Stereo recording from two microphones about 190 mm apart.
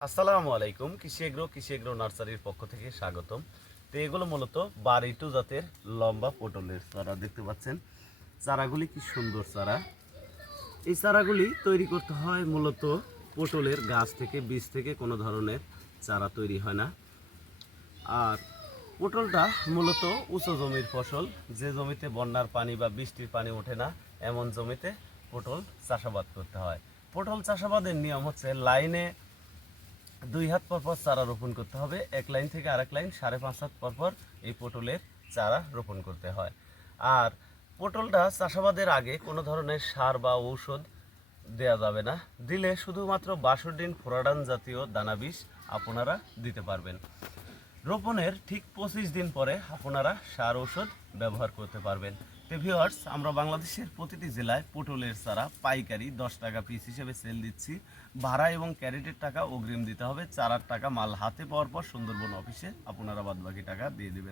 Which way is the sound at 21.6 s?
25° right (ahead or behind).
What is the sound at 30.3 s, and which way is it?
Speech, 10° right (ahead or behind).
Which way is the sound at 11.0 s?
10° right (ahead or behind).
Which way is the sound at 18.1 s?
15° right (ahead or behind).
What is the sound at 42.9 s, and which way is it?
Speech, 10° left (ahead or behind).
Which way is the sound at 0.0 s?
5° right (ahead or behind).